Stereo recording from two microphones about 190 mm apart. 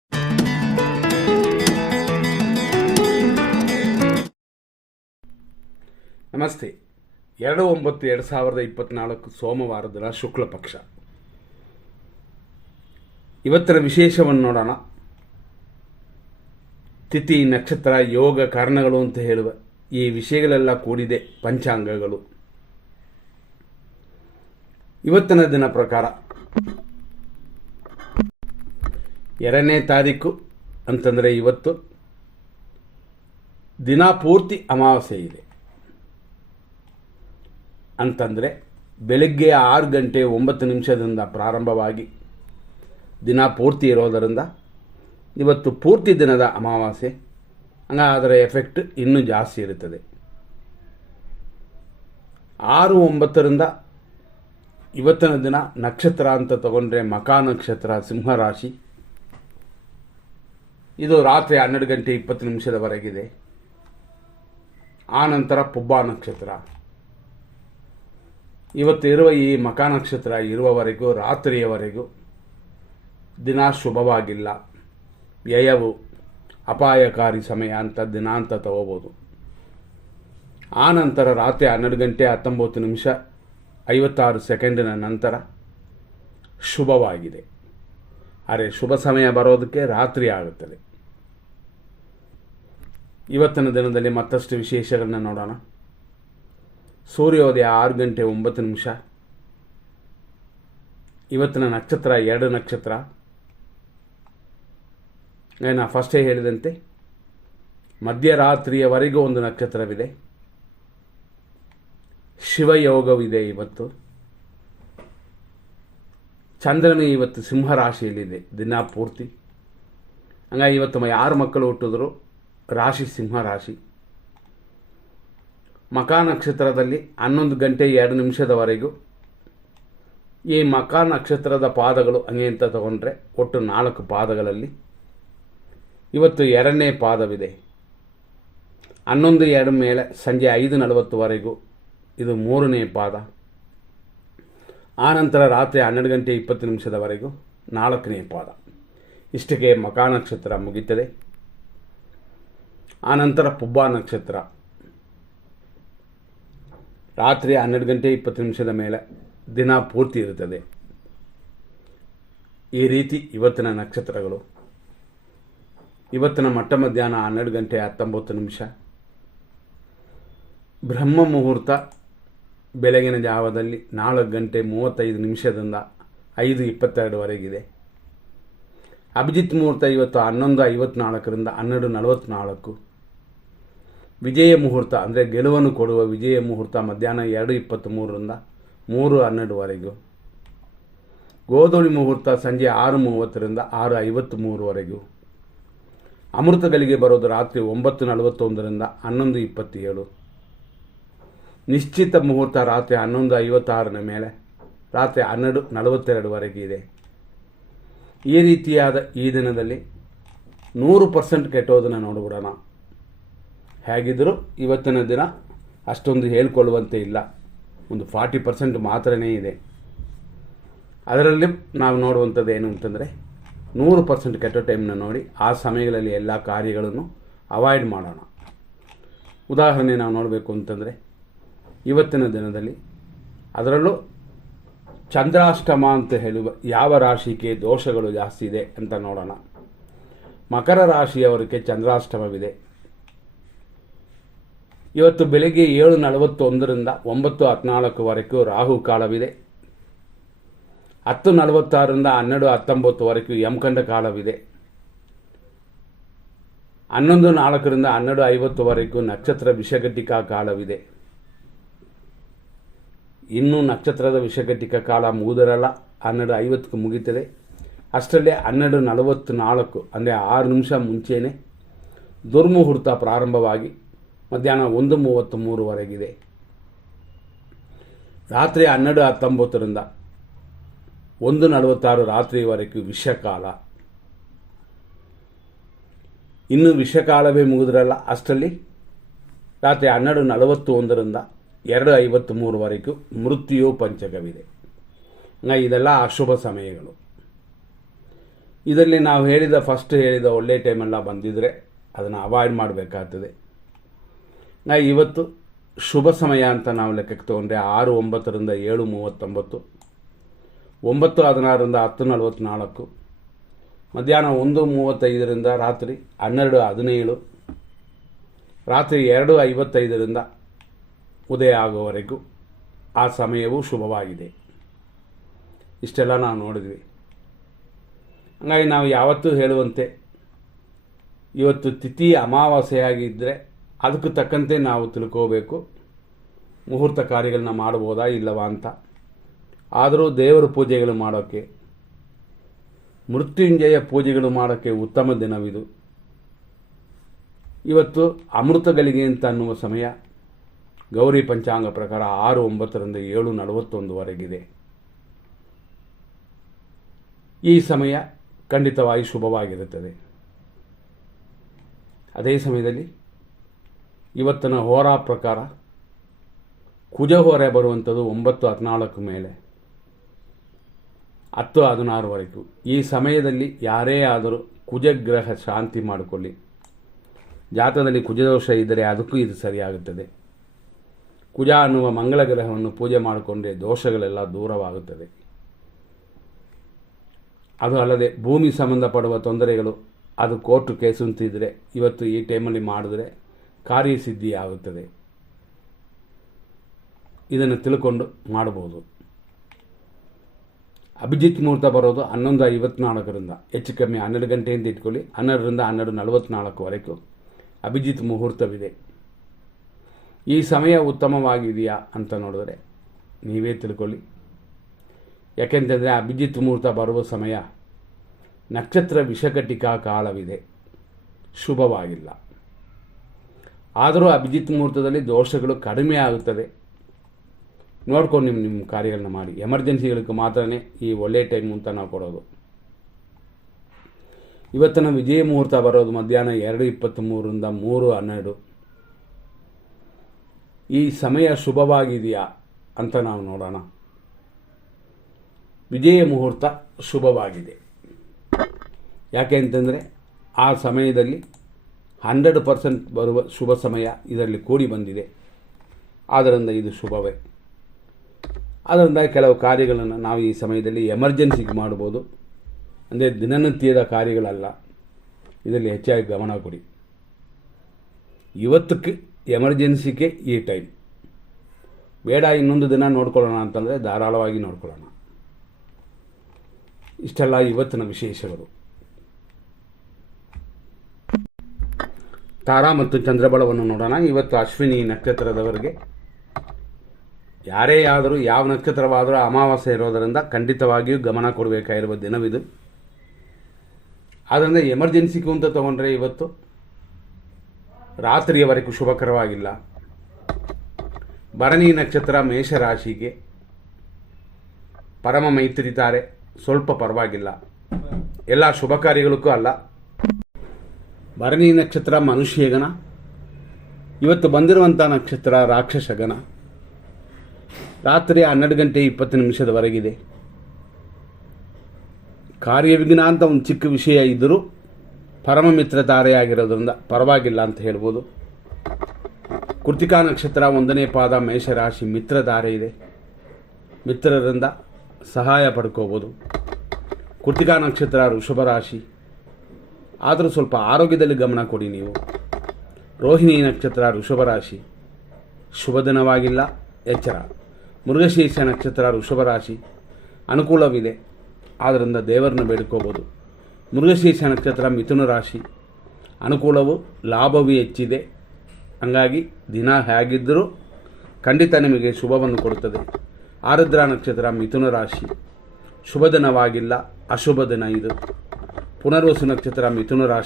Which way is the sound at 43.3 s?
25° left (ahead or behind).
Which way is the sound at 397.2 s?
25° left (ahead or behind).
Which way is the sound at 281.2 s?
25° left (ahead or behind).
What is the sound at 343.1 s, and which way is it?
Speech, 30° left (ahead or behind).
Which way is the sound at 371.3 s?
25° left (ahead or behind).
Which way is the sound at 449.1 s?
25° left (ahead or behind).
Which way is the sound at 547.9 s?
30° left (ahead or behind).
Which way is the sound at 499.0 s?
25° left (ahead or behind).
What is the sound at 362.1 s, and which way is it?
Speech, 30° left (ahead or behind).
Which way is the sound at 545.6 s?
25° left (ahead or behind).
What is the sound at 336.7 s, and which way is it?
Speech, 30° left (ahead or behind).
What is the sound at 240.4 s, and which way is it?
A man's voice, 25° left (ahead or behind).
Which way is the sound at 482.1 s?
25° left (ahead or behind).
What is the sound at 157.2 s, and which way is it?
Speech, 30° left (ahead or behind).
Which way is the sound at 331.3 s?
30° left (ahead or behind).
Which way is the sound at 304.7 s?
25° left (ahead or behind).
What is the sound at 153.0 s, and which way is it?
Speech, 25° left (ahead or behind).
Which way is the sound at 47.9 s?
25° left (ahead or behind).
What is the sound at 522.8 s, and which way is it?
Speech, 25° left (ahead or behind).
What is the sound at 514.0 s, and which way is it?
A man's voice, 30° left (ahead or behind).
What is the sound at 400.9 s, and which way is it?
A man's voice, 25° left (ahead or behind).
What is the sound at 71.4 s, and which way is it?
Speech, 20° left (ahead or behind).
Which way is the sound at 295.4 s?
25° left (ahead or behind).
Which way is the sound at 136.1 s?
25° left (ahead or behind).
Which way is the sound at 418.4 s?
30° left (ahead or behind).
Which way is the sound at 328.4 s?
30° left (ahead or behind).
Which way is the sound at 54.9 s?
25° left (ahead or behind).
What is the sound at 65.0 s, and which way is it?
Speech, 20° left (ahead or behind).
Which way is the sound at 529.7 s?
30° left (ahead or behind).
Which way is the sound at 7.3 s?
20° left (ahead or behind).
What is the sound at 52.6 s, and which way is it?
Speech, 25° left (ahead or behind).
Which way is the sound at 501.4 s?
25° left (ahead or behind).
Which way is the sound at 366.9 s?
25° left (ahead or behind).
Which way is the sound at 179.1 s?
25° left (ahead or behind).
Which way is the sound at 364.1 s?
30° left (ahead or behind).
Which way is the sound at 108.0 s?
25° left (ahead or behind).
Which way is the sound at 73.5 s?
25° left (ahead or behind).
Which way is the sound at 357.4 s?
25° left (ahead or behind).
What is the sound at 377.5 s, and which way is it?
Speech, 20° left (ahead or behind).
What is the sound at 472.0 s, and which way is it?
A man's voice, 30° left (ahead or behind).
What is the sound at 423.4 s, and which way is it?
Speech, 30° left (ahead or behind).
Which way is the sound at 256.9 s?
25° left (ahead or behind).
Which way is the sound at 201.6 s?
25° left (ahead or behind).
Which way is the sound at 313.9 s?
30° left (ahead or behind).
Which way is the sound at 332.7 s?
25° left (ahead or behind).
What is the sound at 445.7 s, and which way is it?
A man's voice, 25° left (ahead or behind).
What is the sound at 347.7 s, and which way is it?
Speech, 25° left (ahead or behind).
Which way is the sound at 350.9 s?
25° left (ahead or behind).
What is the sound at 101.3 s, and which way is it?
Speech, 25° left (ahead or behind).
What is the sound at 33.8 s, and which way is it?
Speech, 30° left (ahead or behind).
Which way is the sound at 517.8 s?
30° left (ahead or behind).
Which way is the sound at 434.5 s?
30° left (ahead or behind).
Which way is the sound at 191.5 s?
25° left (ahead or behind).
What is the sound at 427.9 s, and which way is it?
A man's voice, 25° left (ahead or behind).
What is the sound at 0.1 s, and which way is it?
Music, centre (ahead or behind).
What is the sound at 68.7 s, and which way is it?
Speech, 20° left (ahead or behind).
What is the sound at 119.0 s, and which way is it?
Speech, 25° left (ahead or behind).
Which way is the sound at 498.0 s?
20° left (ahead or behind).